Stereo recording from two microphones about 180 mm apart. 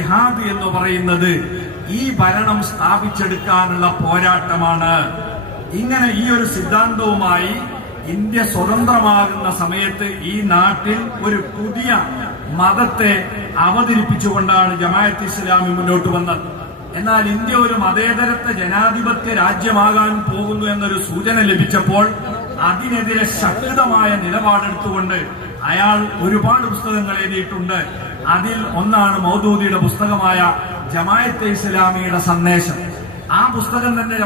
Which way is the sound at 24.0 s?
30° left (ahead or behind).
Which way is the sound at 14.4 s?
30° left (ahead or behind).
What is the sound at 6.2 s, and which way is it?
A man's voice, 25° left (ahead or behind).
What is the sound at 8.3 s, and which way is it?
A man's voice, 30° left (ahead or behind).